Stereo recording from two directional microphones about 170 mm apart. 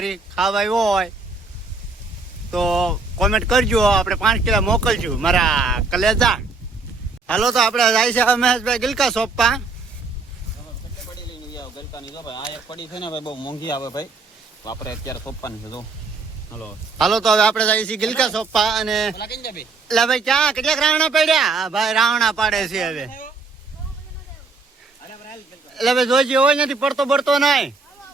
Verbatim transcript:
ખાવા આવ્યો હોય તો કોમેન્ટ કરજો, આપણે પાંચ કિલો મોકલશું મારા કલેજા. હાલો તો આપણે જાય છે મહેશભાઈ ગિલકા સોપા. ગલકાની જો ભાઈ આ એક પડી છે ને ભાઈ બહુ મોંઘી આવે ભાઈ, તો આપણે અત્યારે સોપવાની છે. જો હાલો હાલો તો હવે આપણે જાય છે ગિલકા સોપા. અને એટલે ભાઈ ક્યાં કેટલાક રાવણા પડ્યા? ભાઈ રાવણા પાડે છે હવે. એટલે ભાઈ જોઈજો હોય નથી પડતો પડતો નહીં.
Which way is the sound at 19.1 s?
70° left (ahead or behind).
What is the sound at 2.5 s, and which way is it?
Speech, centre (ahead or behind).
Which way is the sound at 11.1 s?
25° left (ahead or behind).